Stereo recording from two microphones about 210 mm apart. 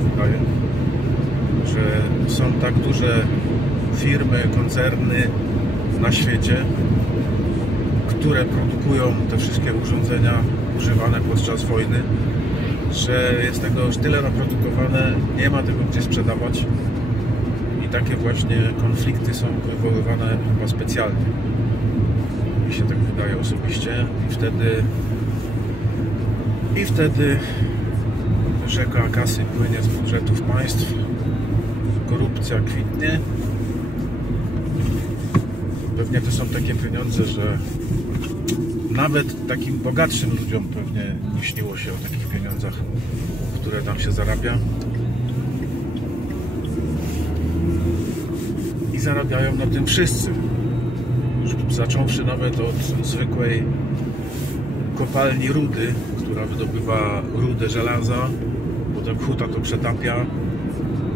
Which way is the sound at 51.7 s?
15° right (ahead or behind).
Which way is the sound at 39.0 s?
15° right (ahead or behind).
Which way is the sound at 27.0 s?
10° right (ahead or behind).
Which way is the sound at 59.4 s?
15° right (ahead or behind).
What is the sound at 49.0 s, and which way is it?
Speech, 20° right (ahead or behind).